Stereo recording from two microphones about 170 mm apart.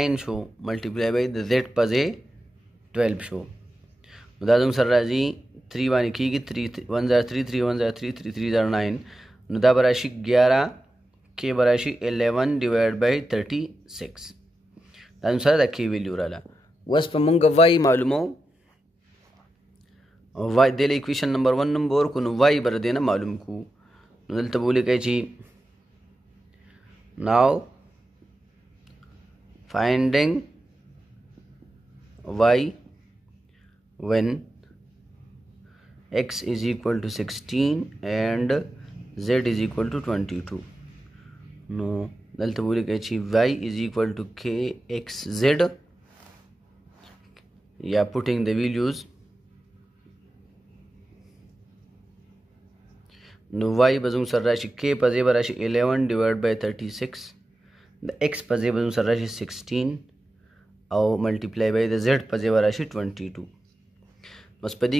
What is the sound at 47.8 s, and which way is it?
Speech, centre (ahead or behind).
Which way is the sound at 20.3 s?
Centre (ahead or behind).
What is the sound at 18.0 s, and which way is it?
Speech, centre (ahead or behind).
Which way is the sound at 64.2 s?
Centre (ahead or behind).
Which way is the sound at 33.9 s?
Centre (ahead or behind).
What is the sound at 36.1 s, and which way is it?
Speech, centre (ahead or behind).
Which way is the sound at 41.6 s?
5° right (ahead or behind).